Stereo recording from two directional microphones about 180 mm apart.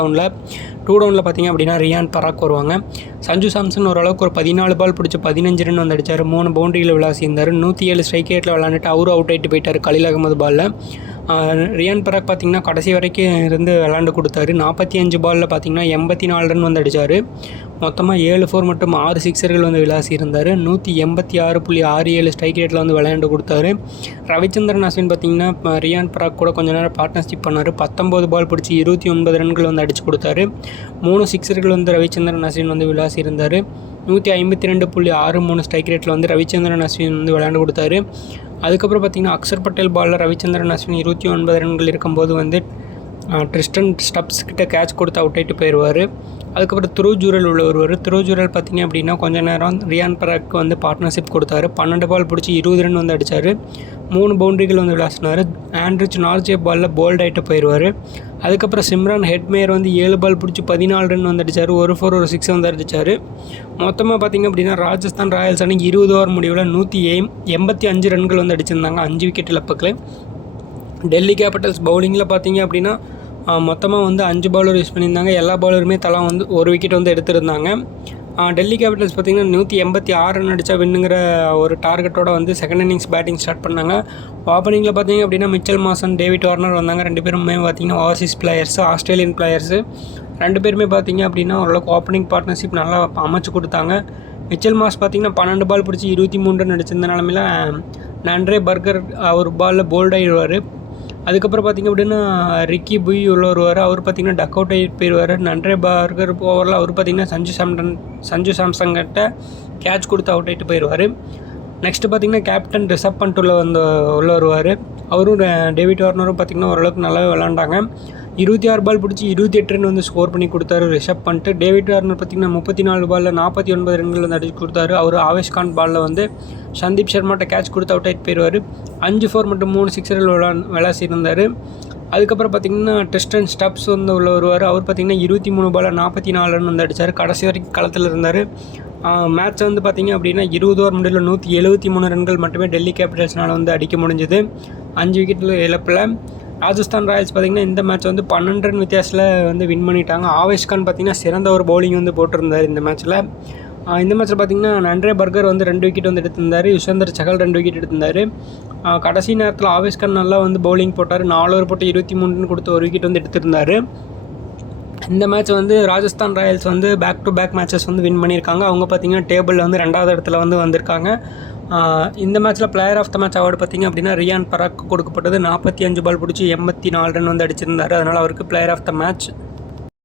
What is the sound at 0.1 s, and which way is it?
Speech, 45° left (ahead or behind).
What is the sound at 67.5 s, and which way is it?
Speech, 40° left (ahead or behind).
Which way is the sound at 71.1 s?
30° left (ahead or behind).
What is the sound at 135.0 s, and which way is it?
Speech, 35° left (ahead or behind).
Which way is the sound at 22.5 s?
40° left (ahead or behind).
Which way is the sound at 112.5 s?
35° left (ahead or behind).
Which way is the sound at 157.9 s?
35° left (ahead or behind).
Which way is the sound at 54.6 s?
40° left (ahead or behind).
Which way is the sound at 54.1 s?
25° left (ahead or behind).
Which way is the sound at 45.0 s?
45° left (ahead or behind).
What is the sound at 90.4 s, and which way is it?
Speech, 40° left (ahead or behind).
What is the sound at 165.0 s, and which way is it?
Speech, 30° left (ahead or behind).